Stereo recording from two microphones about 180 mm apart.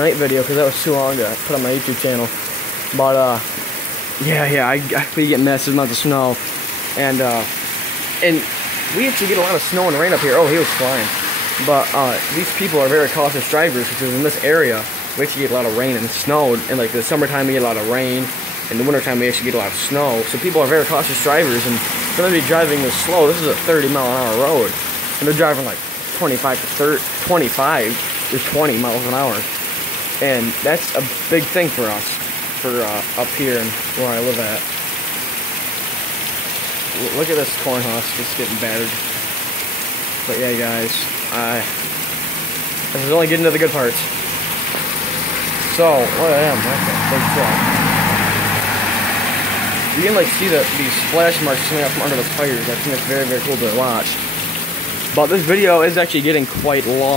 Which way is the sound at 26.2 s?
10° right (ahead or behind).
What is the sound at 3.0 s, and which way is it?
Speech, 15° left (ahead or behind).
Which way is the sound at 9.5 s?
15° right (ahead or behind).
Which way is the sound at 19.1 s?
5° right (ahead or behind).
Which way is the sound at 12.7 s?
5° right (ahead or behind).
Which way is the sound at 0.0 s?
20° left (ahead or behind).